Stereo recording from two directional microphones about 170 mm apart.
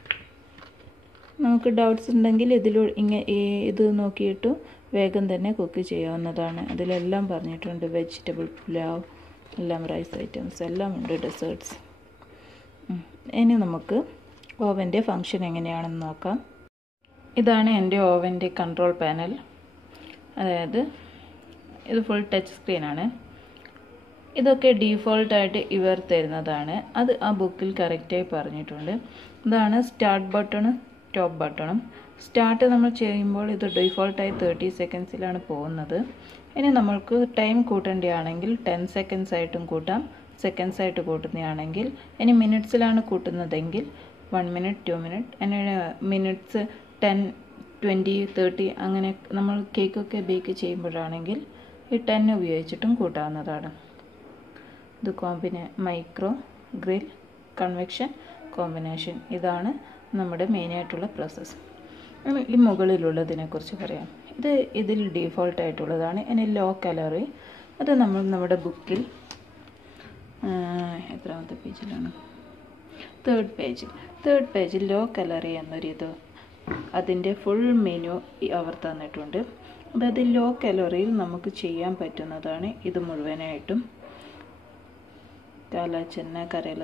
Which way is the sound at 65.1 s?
20° right (ahead or behind).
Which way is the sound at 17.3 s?
25° right (ahead or behind).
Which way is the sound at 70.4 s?
5° right (ahead or behind).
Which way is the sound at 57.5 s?
25° right (ahead or behind).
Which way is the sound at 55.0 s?
20° right (ahead or behind).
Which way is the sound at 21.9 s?
35° right (ahead or behind).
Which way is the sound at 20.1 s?
35° right (ahead or behind).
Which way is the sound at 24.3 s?
30° right (ahead or behind).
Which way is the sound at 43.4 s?
25° right (ahead or behind).